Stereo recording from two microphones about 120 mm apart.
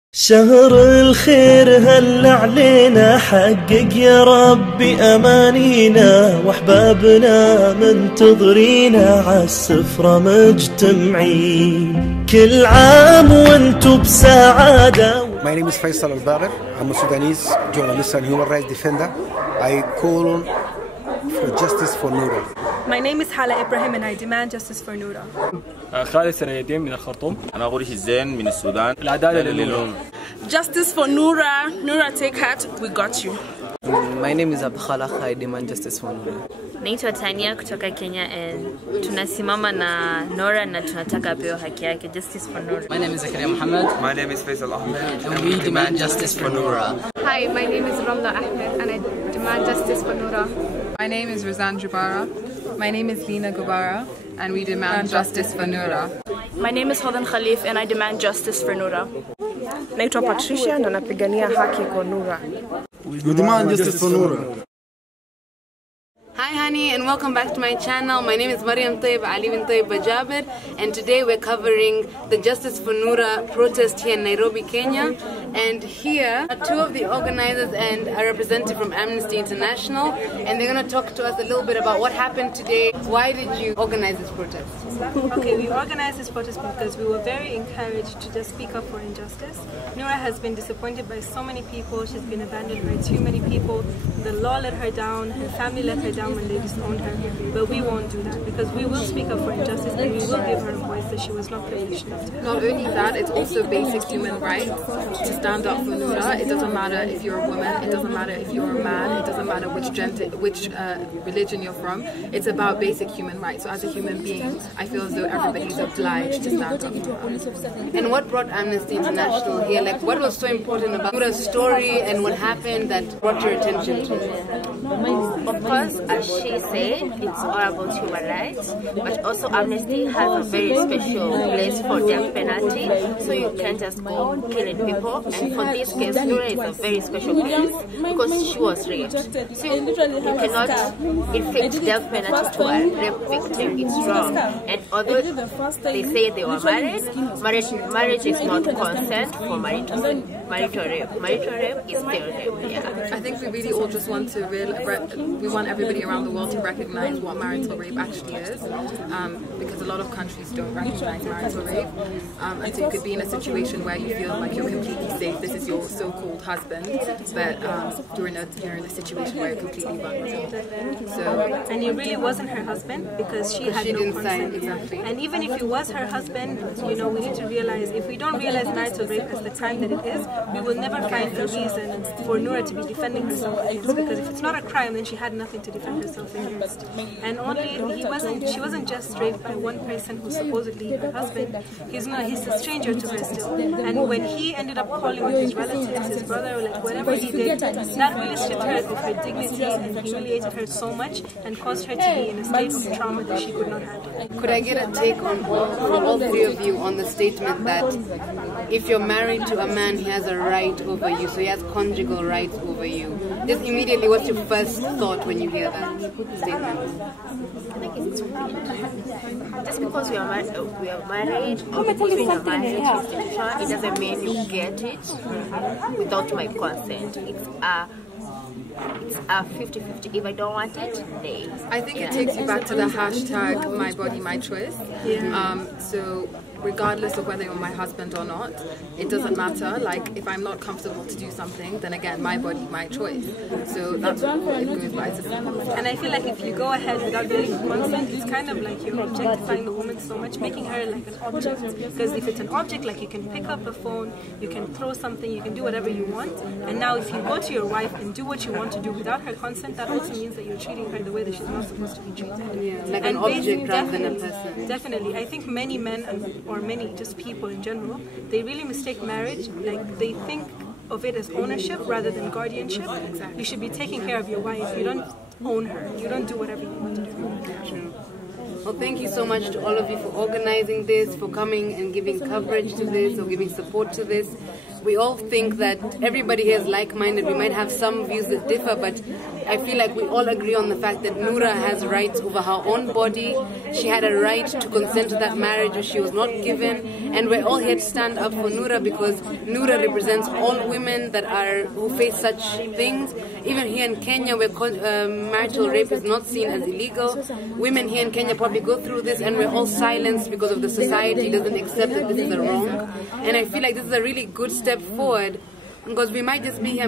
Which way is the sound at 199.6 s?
45° left (ahead or behind).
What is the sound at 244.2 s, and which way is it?
Speech, 35° left (ahead or behind).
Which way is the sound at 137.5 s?
50° left (ahead or behind).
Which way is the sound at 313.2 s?
15° right (ahead or behind).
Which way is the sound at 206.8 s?
15° right (ahead or behind).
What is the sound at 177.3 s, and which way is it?
A woman's voice, 5° left (ahead or behind).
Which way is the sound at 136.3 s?
10° left (ahead or behind).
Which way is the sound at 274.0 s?
Centre (ahead or behind).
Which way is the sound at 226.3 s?
15° left (ahead or behind).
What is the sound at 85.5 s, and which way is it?
Speech, 5° left (ahead or behind).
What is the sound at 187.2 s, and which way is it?
A woman's voice, 5° left (ahead or behind).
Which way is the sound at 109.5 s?
5° right (ahead or behind).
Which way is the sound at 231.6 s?
5° right (ahead or behind).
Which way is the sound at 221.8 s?
50° left (ahead or behind).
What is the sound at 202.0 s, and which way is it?
A woman's voice, 40° left (ahead or behind).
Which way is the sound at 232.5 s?
Centre (ahead or behind).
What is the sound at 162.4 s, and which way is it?
A woman's voice, 5° right (ahead or behind).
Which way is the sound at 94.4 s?
5° left (ahead or behind).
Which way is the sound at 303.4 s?
15° right (ahead or behind).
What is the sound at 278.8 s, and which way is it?
A woman's voice, 15° right (ahead or behind).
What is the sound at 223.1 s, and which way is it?
A woman's voice, 15° left (ahead or behind).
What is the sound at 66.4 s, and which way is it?
A woman's voice, 5° right (ahead or behind).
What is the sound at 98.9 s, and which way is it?
Speech, 35° left (ahead or behind).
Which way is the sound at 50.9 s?
5° left (ahead or behind).